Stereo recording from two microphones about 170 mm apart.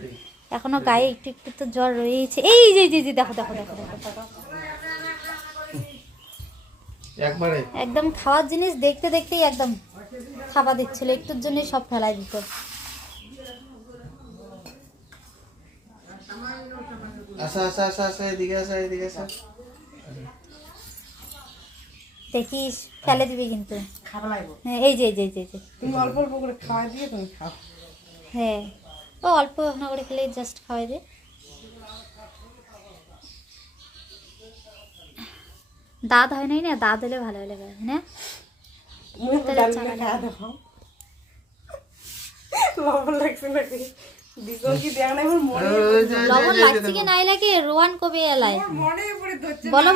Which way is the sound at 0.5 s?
10° right (ahead or behind).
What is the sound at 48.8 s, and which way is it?
Speech, 65° right (ahead or behind).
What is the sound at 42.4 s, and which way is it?
Speech, 20° left (ahead or behind).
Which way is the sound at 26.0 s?
45° left (ahead or behind).